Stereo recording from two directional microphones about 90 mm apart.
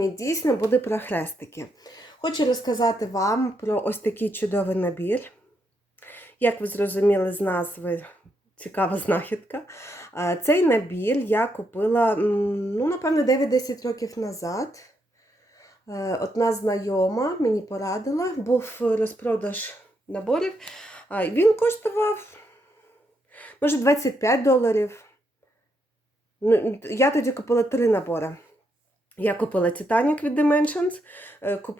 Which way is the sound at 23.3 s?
15° left (ahead or behind).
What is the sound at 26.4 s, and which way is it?
Speech, 25° left (ahead or behind).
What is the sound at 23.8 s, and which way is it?
Speech, 35° left (ahead or behind).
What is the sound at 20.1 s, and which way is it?
Speech, 10° left (ahead or behind).